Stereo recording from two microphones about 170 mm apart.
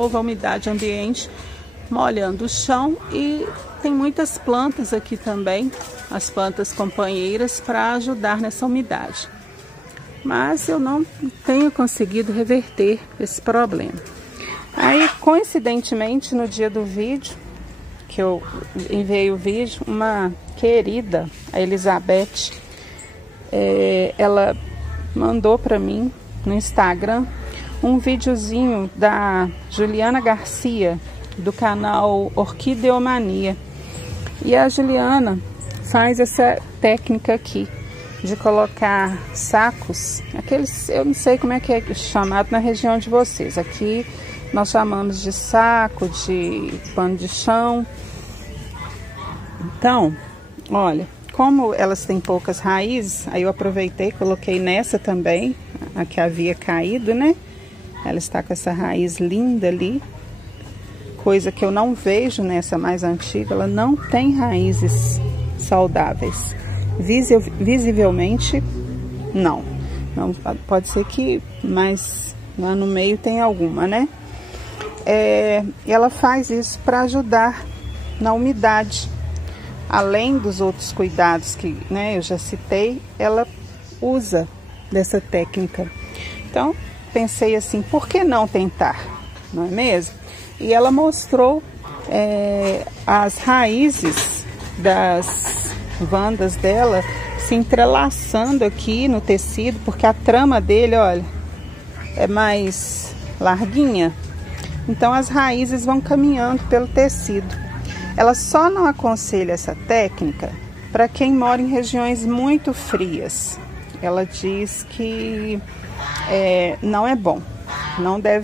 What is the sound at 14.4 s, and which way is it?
Wild animals, 15° right (ahead or behind).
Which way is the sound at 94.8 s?
10° right (ahead or behind).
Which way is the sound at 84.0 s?
15° right (ahead or behind).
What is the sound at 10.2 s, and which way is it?
Speech, 10° right (ahead or behind).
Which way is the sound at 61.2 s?
Centre (ahead or behind).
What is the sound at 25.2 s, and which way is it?
A woman's voice, 5° right (ahead or behind).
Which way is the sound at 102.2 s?
Centre (ahead or behind).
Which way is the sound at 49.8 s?
15° right (ahead or behind).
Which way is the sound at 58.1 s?
Centre (ahead or behind).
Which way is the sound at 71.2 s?
25° right (ahead or behind).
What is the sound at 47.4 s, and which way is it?
A woman's voice, 10° right (ahead or behind).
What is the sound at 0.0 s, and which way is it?
Speech, 5° right (ahead or behind).